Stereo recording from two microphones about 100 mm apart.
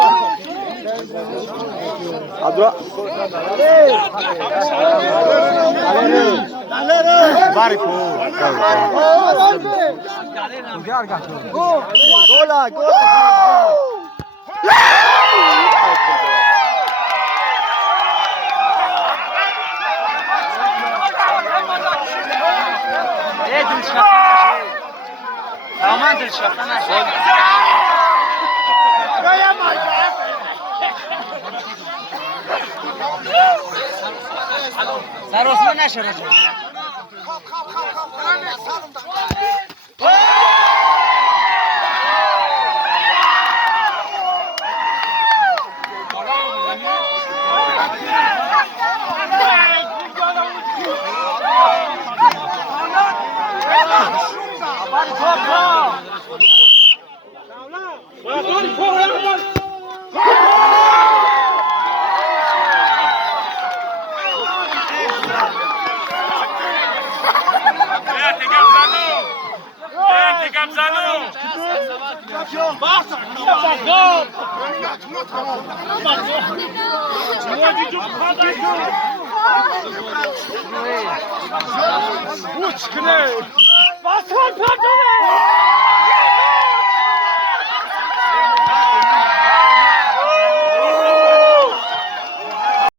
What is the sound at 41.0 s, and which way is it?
Crowd, 35° right (ahead or behind).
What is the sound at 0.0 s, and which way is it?
Run, 55° right (ahead or behind).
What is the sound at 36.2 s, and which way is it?
Speech, 45° right (ahead or behind).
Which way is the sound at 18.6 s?
25° right (ahead or behind).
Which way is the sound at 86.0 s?
40° right (ahead or behind).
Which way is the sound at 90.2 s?
20° right (ahead or behind).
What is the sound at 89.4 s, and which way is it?
Crowd, 45° right (ahead or behind).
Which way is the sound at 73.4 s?
60° right (ahead or behind).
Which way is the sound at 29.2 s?
50° right (ahead or behind).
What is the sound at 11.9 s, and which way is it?
Speech, 50° right (ahead or behind).